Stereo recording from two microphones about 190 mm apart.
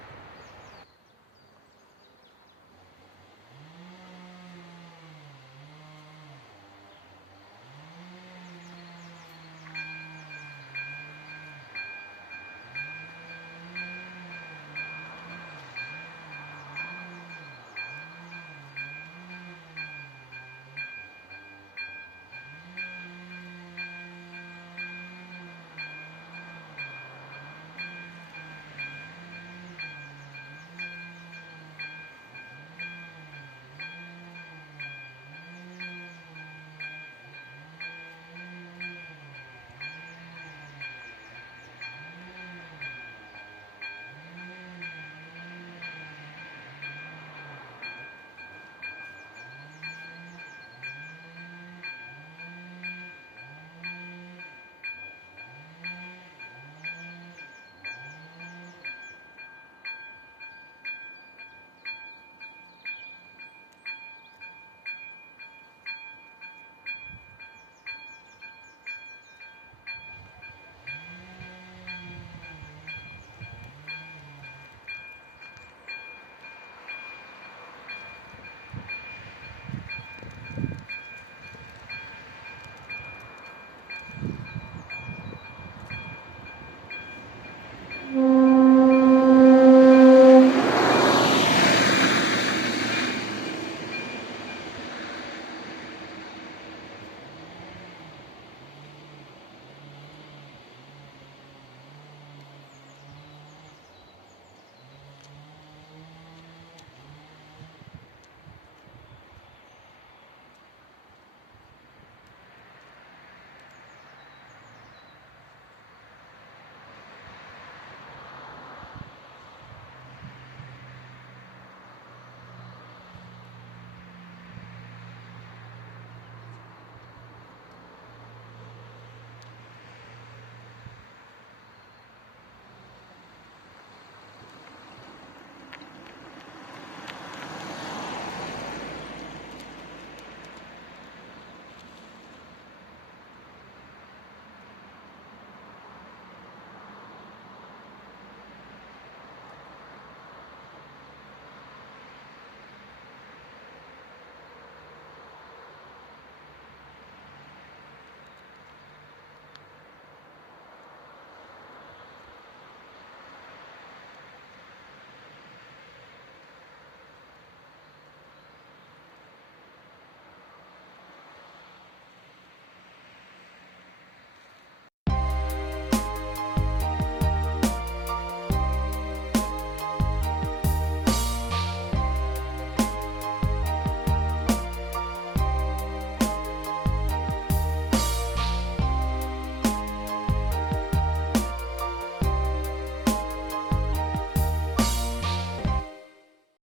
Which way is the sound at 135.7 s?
10° left (ahead or behind).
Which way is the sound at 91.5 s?
55° left (ahead or behind).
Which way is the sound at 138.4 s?
45° left (ahead or behind).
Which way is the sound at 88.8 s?
5° right (ahead or behind).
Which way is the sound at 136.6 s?
10° left (ahead or behind).